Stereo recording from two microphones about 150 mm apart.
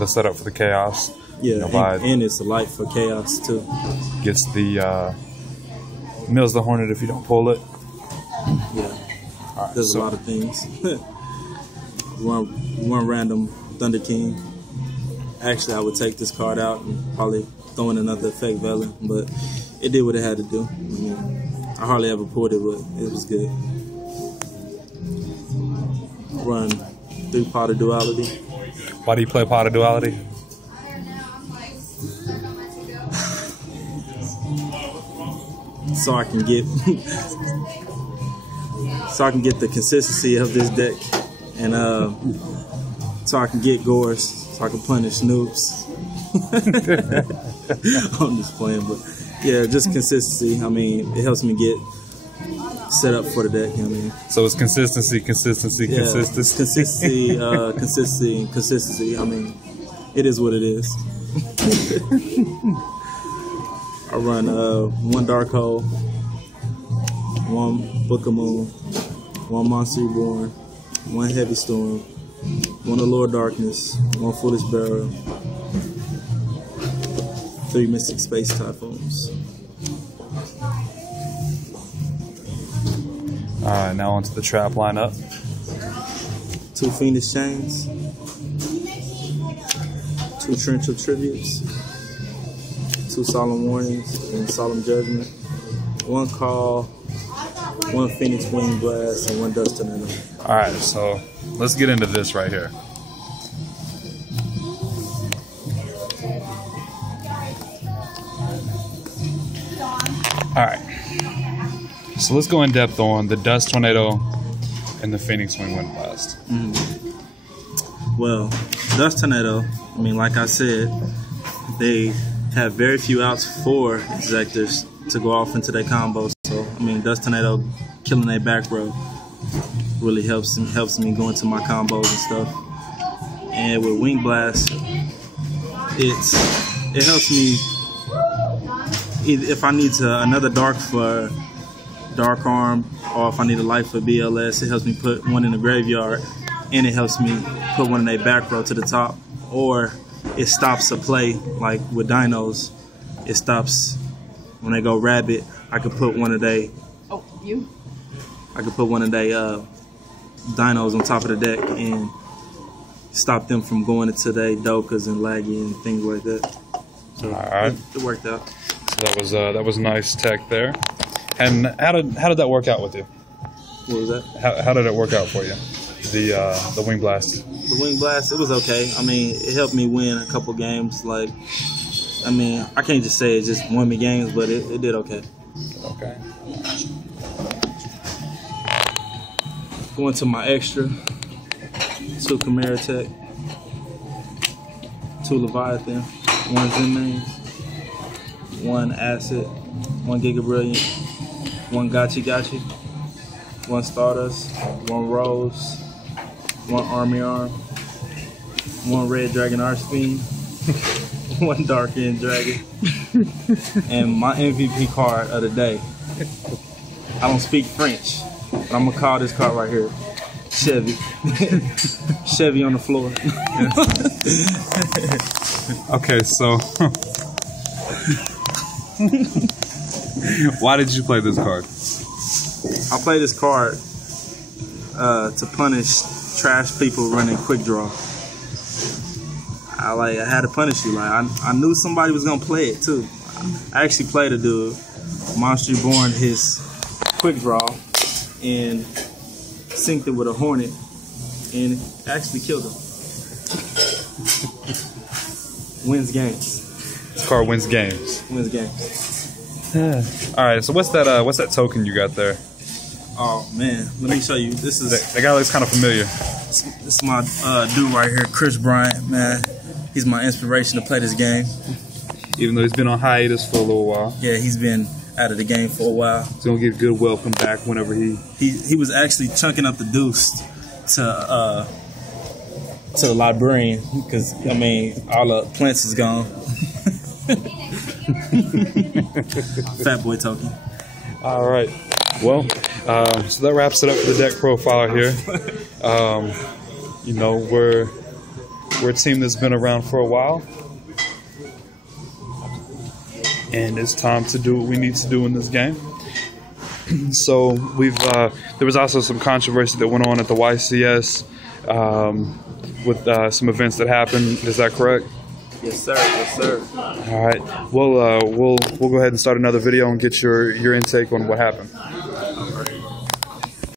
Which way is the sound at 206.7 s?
5° right (ahead or behind).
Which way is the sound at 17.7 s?
15° right (ahead or behind).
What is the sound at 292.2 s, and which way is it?
Speech, 5° right (ahead or behind).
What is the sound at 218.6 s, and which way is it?
A man's voice, 5° right (ahead or behind).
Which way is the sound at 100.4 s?
15° right (ahead or behind).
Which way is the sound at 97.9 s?
Centre (ahead or behind).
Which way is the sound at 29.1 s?
10° right (ahead or behind).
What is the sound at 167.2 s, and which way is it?
Speech, centre (ahead or behind).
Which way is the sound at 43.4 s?
20° right (ahead or behind).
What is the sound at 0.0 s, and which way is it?
Speech, 10° right (ahead or behind).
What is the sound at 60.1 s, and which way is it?
A man's voice, 15° right (ahead or behind).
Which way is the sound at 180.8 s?
5° right (ahead or behind).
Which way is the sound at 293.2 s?
10° left (ahead or behind).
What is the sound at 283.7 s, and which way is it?
Speech, 70° right (ahead or behind).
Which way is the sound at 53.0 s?
15° right (ahead or behind).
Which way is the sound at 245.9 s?
5° right (ahead or behind).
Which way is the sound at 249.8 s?
10° left (ahead or behind).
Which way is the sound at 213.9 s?
10° right (ahead or behind).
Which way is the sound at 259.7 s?
5° left (ahead or behind).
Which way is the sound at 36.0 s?
15° right (ahead or behind).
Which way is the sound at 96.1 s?
15° left (ahead or behind).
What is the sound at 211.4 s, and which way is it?
Speech, 10° right (ahead or behind).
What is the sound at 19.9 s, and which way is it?
Speech, 15° right (ahead or behind).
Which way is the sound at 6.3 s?
15° right (ahead or behind).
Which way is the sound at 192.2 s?
5° right (ahead or behind).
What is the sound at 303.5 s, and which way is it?
Speech, 5° left (ahead or behind).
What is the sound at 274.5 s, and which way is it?
Speech, 20° right (ahead or behind).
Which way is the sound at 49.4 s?
15° right (ahead or behind).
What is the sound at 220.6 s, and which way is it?
Speech, 15° right (ahead or behind).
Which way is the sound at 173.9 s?
15° right (ahead or behind).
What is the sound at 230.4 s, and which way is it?
A man's voice, 5° left (ahead or behind).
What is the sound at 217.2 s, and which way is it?
Speech, 10° right (ahead or behind).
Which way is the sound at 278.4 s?
20° right (ahead or behind).